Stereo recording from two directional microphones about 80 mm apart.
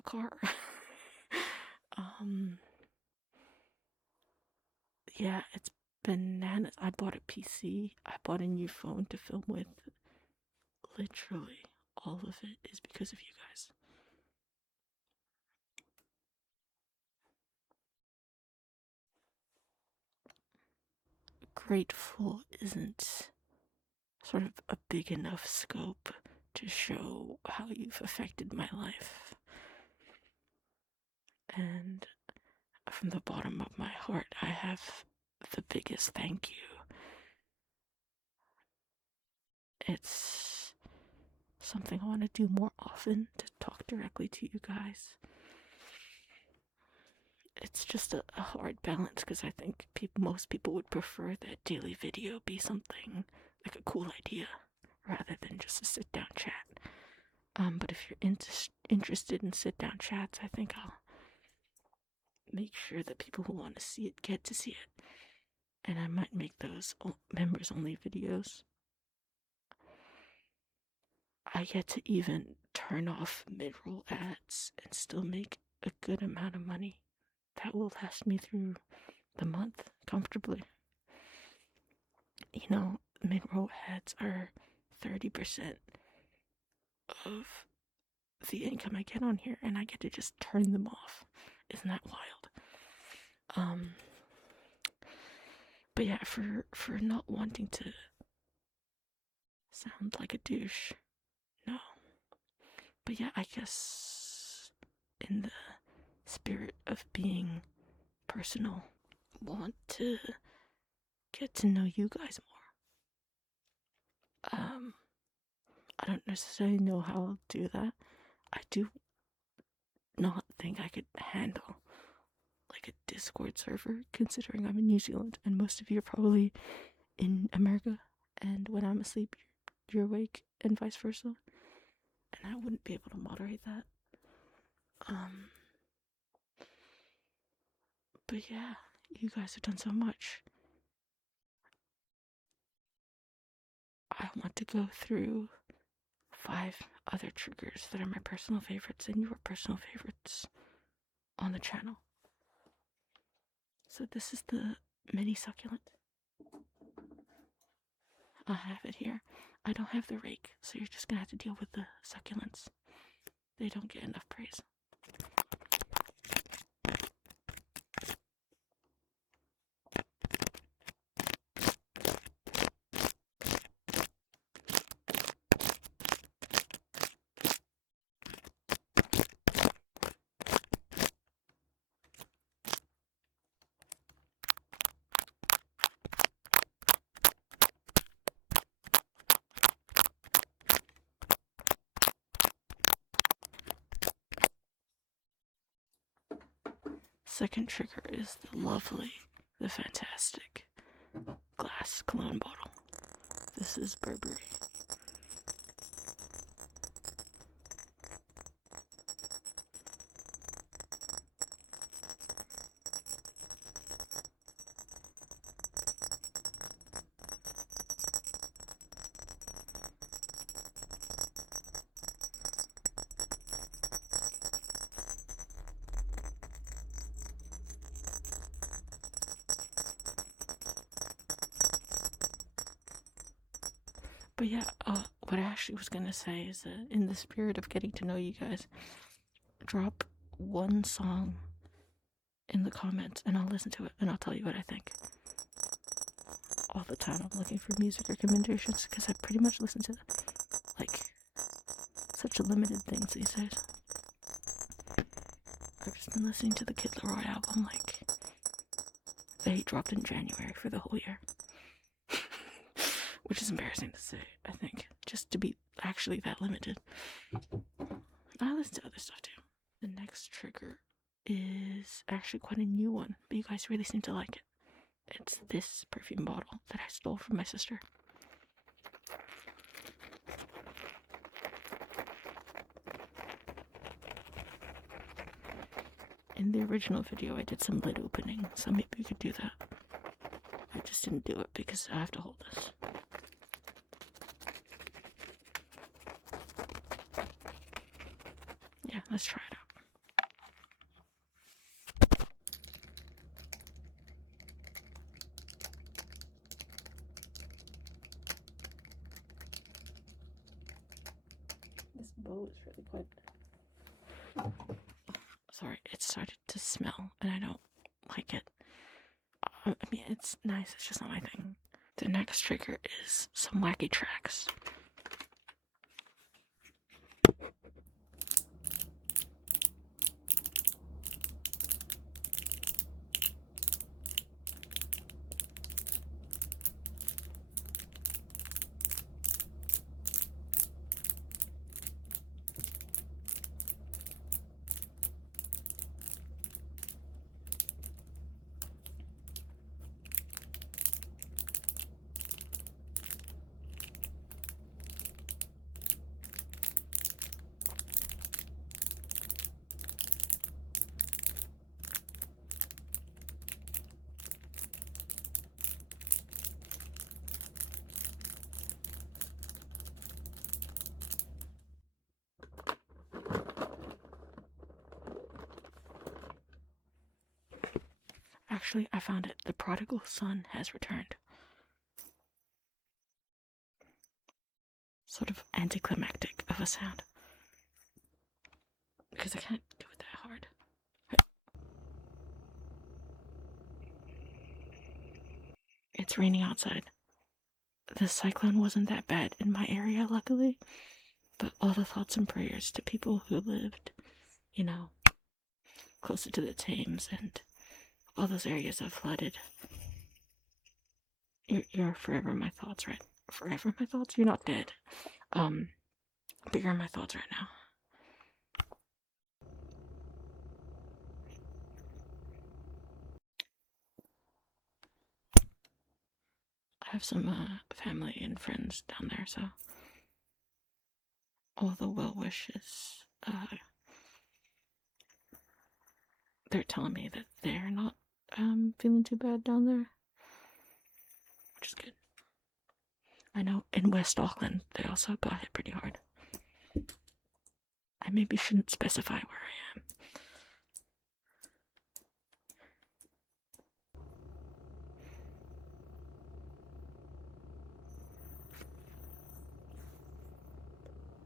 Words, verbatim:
car. um, yeah, it's bananas. I bought a P C. I bought a new phone to film with. Literally, all of it is because of you guys. Grateful isn't sort of a big enough scope to show how you've affected my life. And from the bottom of my heart, I have the biggest thank you. It's something I want to do more often, to talk directly to you guys. It's just a, a hard balance, because I think pe- most people would prefer that daily video be something like a cool idea rather than just a sit-down chat. Um, but if you're in- interested in sit-down chats, I think I'll make sure that people who want to see it get to see it. And I might make those members-only videos. I get to even turn off mid-roll ads and still make a good amount of money that will last me through the month comfortably. You know, mid-roll ads are thirty percent of the income I get on here, and I get to just turn them off. Isn't that wild? Um, but yeah, for, for not wanting to sound like a douche, no. But yeah, I guess in the spirit of being personal, want to get to know you guys more. Um, I don't necessarily know how I'll do that. I do not think I could handle like a Discord server, considering I'm in New Zealand and most of you are probably in America, and when I'm asleep you're awake and vice versa, and I wouldn't be able to moderate that. Um, but yeah, you guys have done so much. I want to go through five other triggers that are my personal favorites and your personal favorites on the channel. So this is the mini succulent. I have it here. I don't have the rake, so you're just gonna have to deal with the succulents. They don't get enough praise. Second trigger is the lovely, the fantastic glass cologne bottle. This is Burberry. But yeah, uh, what I actually was going to say is that in the spirit of getting to know you guys, drop one song in the comments, and I'll listen to it, and I'll tell you what I think. All the time I'm looking for music recommendations, because I pretty much listen to, like, such limited things these days. I've just been listening to the Kid Laroi album, like, that he dropped in January for the whole year. Which is embarrassing to say, I think, just to be actually that limited. I listen to other stuff too. The next trigger is actually quite a new one, but you guys really seem to like it. It's this perfume bottle that I stole from my sister. In the original video, I did some lid opening, so maybe we could do that. I just didn't do it because I have to hold this. Yeah, let's try it out. This bow is really quite... Sorry, it started to smell, and I don't like it. I mean, it's nice, it's just not my thing. The next trigger is some wacky tracks. Actually, I found it. The prodigal son has returned. Sort of anticlimactic of a sound. Because I can't do it that hard. It's raining outside. The cyclone wasn't that bad in my area, luckily. But all the thoughts and prayers to people who lived, you know, closer to the Thames and all those areas that flooded. You're, you're forever in my thoughts, right? Forever in my thoughts? You're not dead. Um, but you're in my thoughts right now. I have some uh, family and friends down there, so all the well wishes, uh, they're telling me that they're not um, feeling too bad down there, which is good. I know in West Auckland, they also got hit pretty hard. I maybe shouldn't specify where I am.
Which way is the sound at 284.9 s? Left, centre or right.
Left.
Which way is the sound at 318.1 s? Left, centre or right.
Centre.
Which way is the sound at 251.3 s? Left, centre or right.
Right.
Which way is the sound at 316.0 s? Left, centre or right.
Centre.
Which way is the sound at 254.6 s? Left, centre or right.
Centre.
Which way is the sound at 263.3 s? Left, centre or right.
Centre.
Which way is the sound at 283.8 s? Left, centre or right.
Left.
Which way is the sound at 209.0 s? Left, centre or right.
Right.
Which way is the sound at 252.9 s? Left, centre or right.
Left.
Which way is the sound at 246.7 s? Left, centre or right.
Left.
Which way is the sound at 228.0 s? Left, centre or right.
Right.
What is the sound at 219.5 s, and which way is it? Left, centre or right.
Music, right.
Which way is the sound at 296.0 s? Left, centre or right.
Left.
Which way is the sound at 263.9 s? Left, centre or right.
Right.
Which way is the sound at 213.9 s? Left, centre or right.
Right.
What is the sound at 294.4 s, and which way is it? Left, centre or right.
Patter, right.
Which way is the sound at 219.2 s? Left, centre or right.
Centre.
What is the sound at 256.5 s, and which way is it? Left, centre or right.
Speech, centre.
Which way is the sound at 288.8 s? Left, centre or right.
Centre.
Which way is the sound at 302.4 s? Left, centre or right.
Right.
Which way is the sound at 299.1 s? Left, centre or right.
Centre.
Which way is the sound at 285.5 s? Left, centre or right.
Right.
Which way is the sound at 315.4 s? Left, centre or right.
Centre.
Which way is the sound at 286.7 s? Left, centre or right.
Centre.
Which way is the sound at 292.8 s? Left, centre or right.
Right.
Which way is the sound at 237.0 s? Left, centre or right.
Centre.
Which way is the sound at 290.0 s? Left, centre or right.
Right.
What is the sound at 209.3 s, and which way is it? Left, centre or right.
Music, right.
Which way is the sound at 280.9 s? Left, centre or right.
Right.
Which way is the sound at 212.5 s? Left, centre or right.
Right.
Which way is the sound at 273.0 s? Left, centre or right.
Centre.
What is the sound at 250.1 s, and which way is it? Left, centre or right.
Music, right.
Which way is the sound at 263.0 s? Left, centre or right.
Centre.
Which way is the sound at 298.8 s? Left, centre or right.
Centre.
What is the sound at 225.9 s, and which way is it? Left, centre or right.
Music, left.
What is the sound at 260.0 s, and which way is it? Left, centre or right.
Speech, left.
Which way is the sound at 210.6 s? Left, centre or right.
Right.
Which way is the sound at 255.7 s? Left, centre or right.
Left.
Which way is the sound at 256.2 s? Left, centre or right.
Left.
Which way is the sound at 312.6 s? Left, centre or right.
Right.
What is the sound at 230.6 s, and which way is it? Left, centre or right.
Music, right.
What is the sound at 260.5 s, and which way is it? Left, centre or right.
Speech, left.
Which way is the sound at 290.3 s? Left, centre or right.
Right.